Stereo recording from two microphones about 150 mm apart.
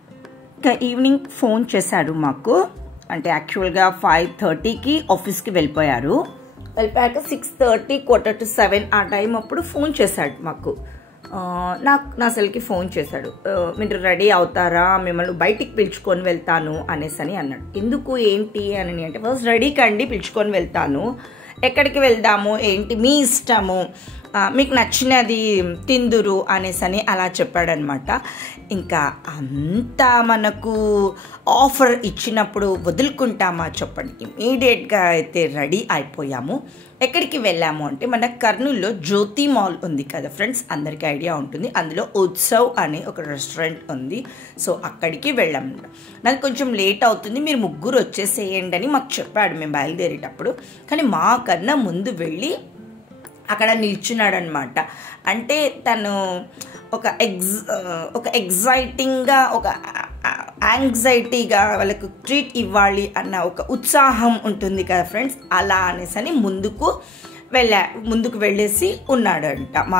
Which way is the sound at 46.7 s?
15° left (ahead or behind).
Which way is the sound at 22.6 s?
20° left (ahead or behind).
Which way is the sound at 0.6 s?
15° left (ahead or behind).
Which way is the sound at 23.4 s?
25° left (ahead or behind).